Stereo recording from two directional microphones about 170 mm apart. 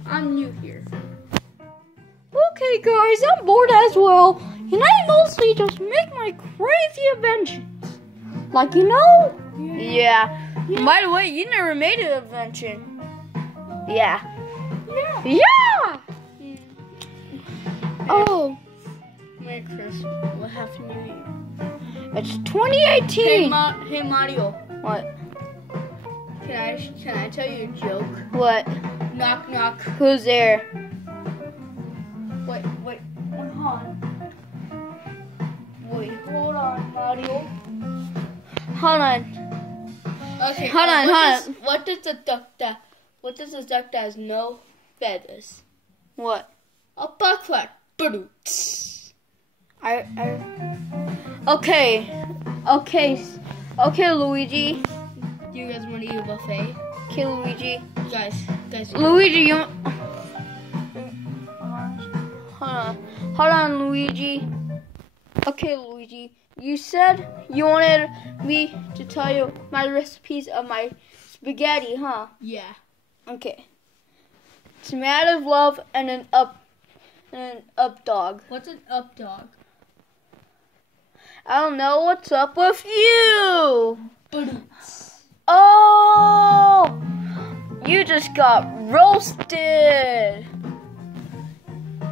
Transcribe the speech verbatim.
I'm new here. Okay guys, I'm bored as well, and I mostly just make my crazy inventions. Like, you know? Yeah. yeah. By the way, you never made an invention. Yeah. Yeah. Yeah! yeah. Oh. Merry Christmas. What Happy New Year? It's twenty eighteen. Hey, Ma hey Mario. What? Can I can I tell you a joke? What? Knock knock. Who's there? Wait wait hold on. Wait hold on, Mario. Hold on. Okay. Hold on. Hold does, on. What does a duck that? What does a duck that has no feathers? What? A bucklet. Boots. I I. Okay. Okay. Okay, Luigi. Do you guys want to eat a buffet? Okay, Luigi. Guys, guys. Luigi, you. Hold on. Hold on, Luigi. Okay, Luigi. You said you wanted me to tell you my recipes of my spaghetti, huh? Yeah. Okay. Tomato love and an up, and an up dog. What's an up dog? I don't know what's up with you. Oh, you just got roasted.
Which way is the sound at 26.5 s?
55° left (ahead or behind).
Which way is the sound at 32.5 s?
55° left (ahead or behind).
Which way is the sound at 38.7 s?
10° left (ahead or behind).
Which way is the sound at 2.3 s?
5° right (ahead or behind).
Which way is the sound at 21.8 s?
Centre (ahead or behind).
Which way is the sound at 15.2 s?
Centre (ahead or behind).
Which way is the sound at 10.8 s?
10° right (ahead or behind).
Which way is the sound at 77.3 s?
5° left (ahead or behind).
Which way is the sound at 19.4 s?
45° left (ahead or behind).